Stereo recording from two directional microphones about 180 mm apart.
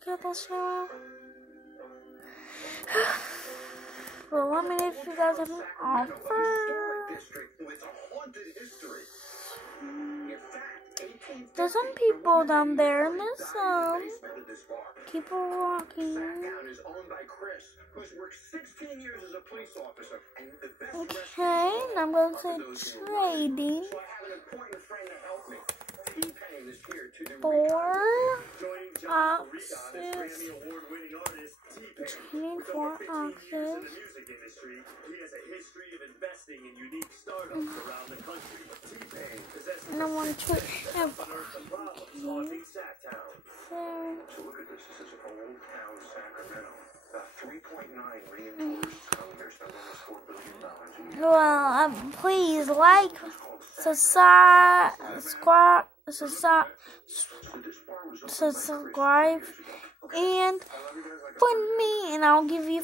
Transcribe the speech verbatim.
私はwell, let me know if you guys have an offer. There's some people down there and there's some. Keep walking. Okay, now I'm going to say trading. Four oxes. Trading four oxes. And I want to trade. So, so look at this. This is Old Town Sacramento. About three point nine million tourists come here, spend almost four billion dollars a year. Well, um, please like, subscribe, subscribe, subscribe, and find me, and I'll give you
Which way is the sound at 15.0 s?
5° left (ahead or behind).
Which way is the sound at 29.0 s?
5° left (ahead or behind).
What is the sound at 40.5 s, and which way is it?
Speech, 40° left (ahead or behind).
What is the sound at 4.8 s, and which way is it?
Speech, 5° left (ahead or behind).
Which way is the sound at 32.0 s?
5° left (ahead or behind).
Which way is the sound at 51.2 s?
Centre (ahead or behind).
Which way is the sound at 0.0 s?
5° left (ahead or behind).